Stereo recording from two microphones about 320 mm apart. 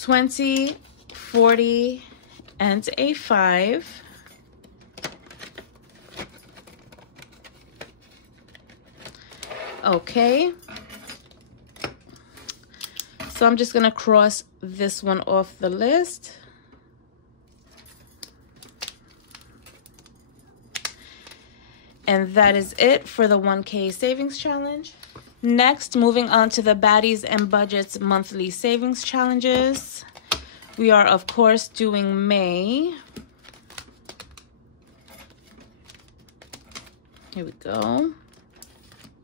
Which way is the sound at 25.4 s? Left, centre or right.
Centre.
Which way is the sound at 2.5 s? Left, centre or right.
Left.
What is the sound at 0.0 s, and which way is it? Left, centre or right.
Speech, left.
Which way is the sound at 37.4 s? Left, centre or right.
Left.